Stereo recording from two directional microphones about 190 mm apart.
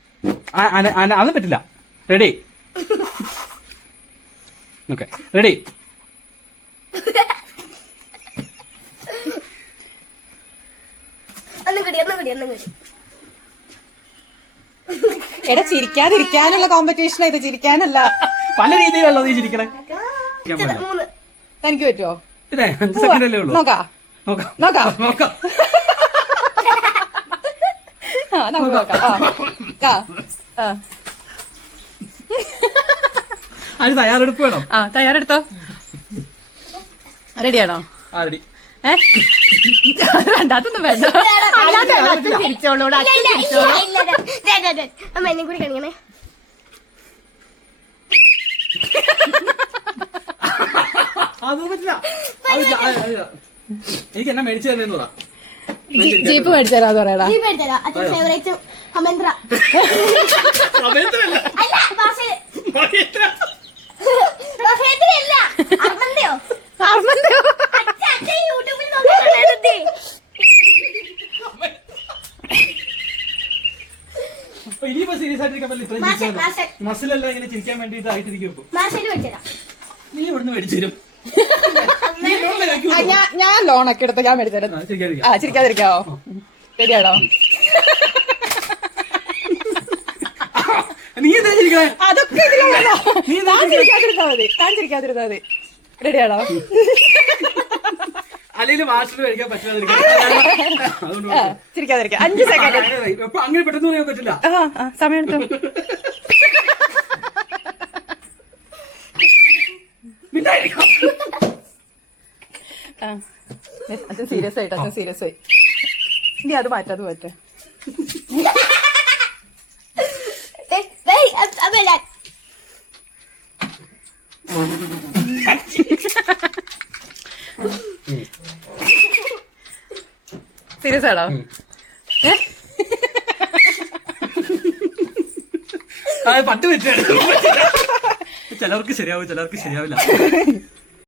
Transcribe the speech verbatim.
അതും പറ്റില്ല. Ready? Okay, ready? എടാ ചിരിക്കാതിരിക്കാനുള്ള കോമ്പറ്റീഷൻ ഇത്, ചിരിക്കാനല്ല. പല രീതിയിലുള്ളത് ഈ ചിരിക്കണേ. തനിക്ക് പറ്റുമോ? നോക്കാം നോക്കാം നോക്കാം ആ നമുക്ക് നോക്കാം. അതിന് തയ്യാറെടുപ്പ് വേണം. ആ തയ്യാറെടുത്തോ. റെഡിയാണോ? ഏ വേണ്ടാത്തൊന്നും വേണ്ട. ചിരിച്ചോളൂടെ അമ്മ എന്നെ കൂടി കാണിക്കണേ. എനിക്ക് എന്നാ മേടിച്ചു തരുന്നൂടാ. ജീപ്പ് മേടിച്ചു തരാന്ന് പറയടാ. ഇനിയിപ്പോ സീരിയസ് ആയിട്ടിരിക്കാൻ മസിലെല്ലാം ഇങ്ങനെ ചിരിക്കാൻ വേണ്ടിട്ട് ആയിട്ടിരിക്കും. നീ ഇവിടുന്ന് മേടിച്ചു തരും. ഞാൻ ലോണൊക്കെ എടുത്ത് ഞാൻ മേടിച്ചു തരാം. ആ ചിരിക്കാതിരിക്കാവോ? ശരിയാണോ? നീ അതൊക്കെ താൻ ചിരിക്കാതിരുന്നാ മതി. താൻ ചിരിക്കാതിരുന്നാ മതി. റെഡിയാണോ? അല്ലെങ്കിൽ വാഷർ കഴിക്കാൻ പറ്റാതിരിക്കാം. ചിരിക്കാതിരിക്കാം. അഞ്ച് സെക്കൻഡ്. അങ്ങനെ പെട്ടെന്ന് പറയാൻ പറ്റില്ല. സമയം എടുത്തു. അച്ഛൻ സീരിയസ് ആയിട്ട് അച്ഛൻ സീരിയസ് ആയി. ഇനി അത് മാറ്റാം, അത് മാറ്റാം. സീരിയസ് ആണോ? പട്ട് വെച്ചാണ്. ചിലവർക്ക് ശരിയാവും, ചിലവർക്ക് ശരിയാവില്ല.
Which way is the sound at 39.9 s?
10° left (ahead or behind).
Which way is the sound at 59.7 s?
30° left (ahead or behind).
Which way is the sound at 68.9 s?
15° left (ahead or behind).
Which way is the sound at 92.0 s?
35° left (ahead or behind).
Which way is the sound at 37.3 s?
5° left (ahead or behind).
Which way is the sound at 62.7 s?
10° left (ahead or behind).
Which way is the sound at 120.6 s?
20° left (ahead or behind).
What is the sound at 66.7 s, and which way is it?
Snicker, 5° left (ahead or behind).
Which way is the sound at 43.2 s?
25° left (ahead or behind).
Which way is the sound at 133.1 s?
35° left (ahead or behind).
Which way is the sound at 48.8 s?
10° left (ahead or behind).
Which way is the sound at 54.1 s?
20° left (ahead or behind).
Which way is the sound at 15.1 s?
15° left (ahead or behind).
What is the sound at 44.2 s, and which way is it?
A woman's voice, centre (ahead or behind).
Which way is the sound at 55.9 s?
20° left (ahead or behind).